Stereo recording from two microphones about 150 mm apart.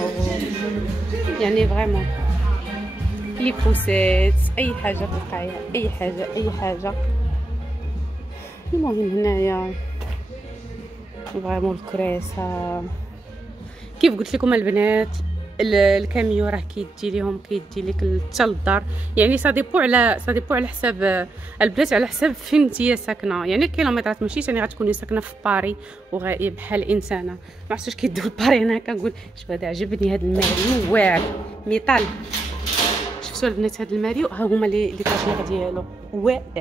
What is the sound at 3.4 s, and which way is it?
Speech, 10° left (ahead or behind).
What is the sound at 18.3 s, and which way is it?
Speech, 5° right (ahead or behind).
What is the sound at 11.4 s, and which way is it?
Speech, centre (ahead or behind).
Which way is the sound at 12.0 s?
15° left (ahead or behind).